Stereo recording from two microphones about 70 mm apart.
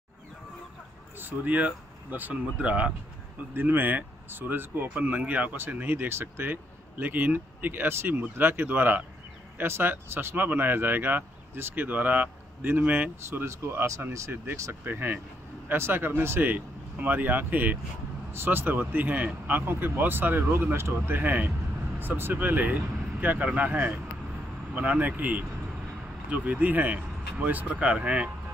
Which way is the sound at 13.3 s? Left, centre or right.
Right.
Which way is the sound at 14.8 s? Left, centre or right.
Right.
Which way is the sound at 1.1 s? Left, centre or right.
Right.